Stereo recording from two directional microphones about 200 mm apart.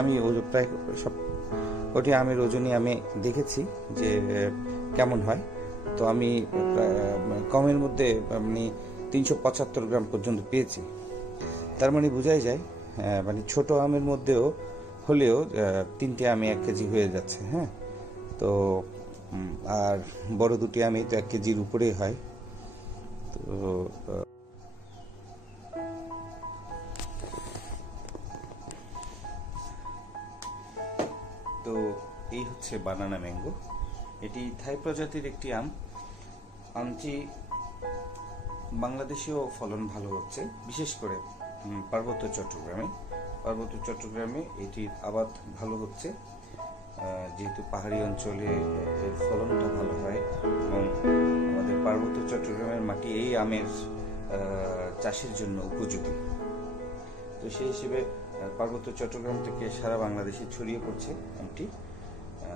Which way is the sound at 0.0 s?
15° right (ahead or behind).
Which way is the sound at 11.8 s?
10° right (ahead or behind).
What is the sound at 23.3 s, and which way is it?
Speech, 10° right (ahead or behind).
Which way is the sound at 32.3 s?
Centre (ahead or behind).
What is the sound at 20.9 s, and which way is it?
Speech, 15° right (ahead or behind).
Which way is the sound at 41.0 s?
5° left (ahead or behind).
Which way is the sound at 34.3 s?
Centre (ahead or behind).